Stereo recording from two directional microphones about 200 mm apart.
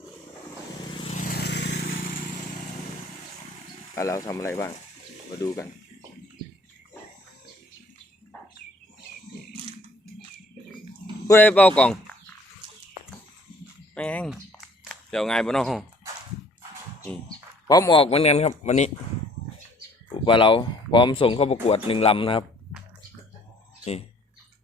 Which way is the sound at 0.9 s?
25° left (ahead or behind).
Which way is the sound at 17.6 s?
20° left (ahead or behind).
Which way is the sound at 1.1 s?
45° left (ahead or behind).